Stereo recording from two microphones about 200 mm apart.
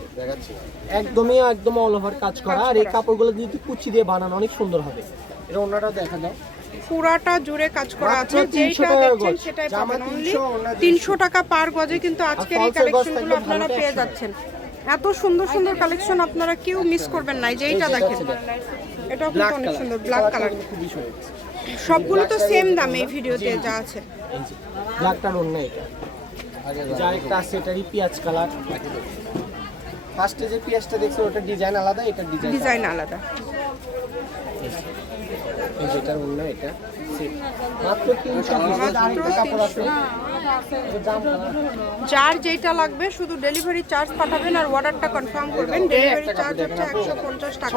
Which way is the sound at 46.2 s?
Centre (ahead or behind).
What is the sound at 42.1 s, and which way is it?
Speech, 5° left (ahead or behind).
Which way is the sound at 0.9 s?
20° right (ahead or behind).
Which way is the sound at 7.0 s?
Centre (ahead or behind).